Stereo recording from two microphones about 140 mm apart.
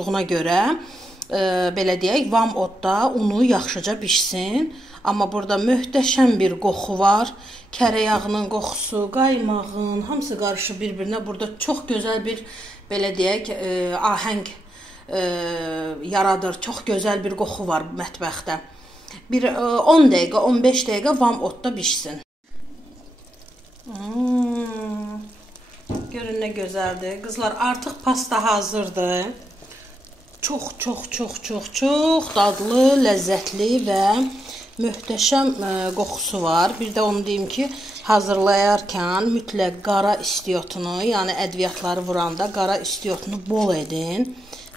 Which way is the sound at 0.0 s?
5° left (ahead or behind).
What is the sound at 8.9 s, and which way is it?
Speech, 15° right (ahead or behind).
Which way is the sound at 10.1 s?
20° right (ahead or behind).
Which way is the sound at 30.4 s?
20° right (ahead or behind).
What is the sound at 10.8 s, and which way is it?
Speech, centre (ahead or behind).